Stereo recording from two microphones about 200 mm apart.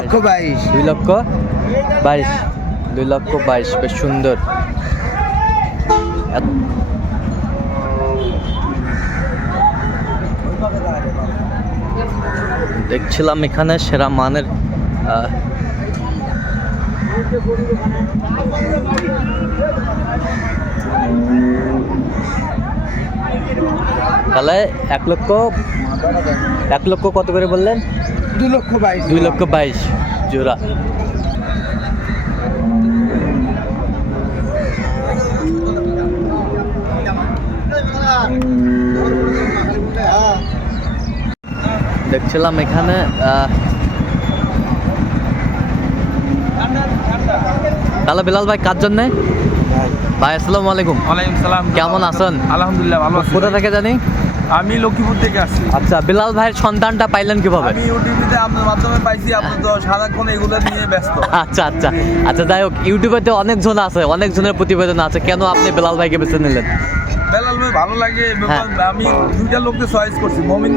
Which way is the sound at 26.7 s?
10° left (ahead or behind).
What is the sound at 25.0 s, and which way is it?
Speech, 15° left (ahead or behind).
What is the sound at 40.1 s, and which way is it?
Vehicle, 55° right (ahead or behind).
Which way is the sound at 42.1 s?
10° right (ahead or behind).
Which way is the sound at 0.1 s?
60° left (ahead or behind).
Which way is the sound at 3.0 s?
Centre (ahead or behind).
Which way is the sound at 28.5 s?
55° left (ahead or behind).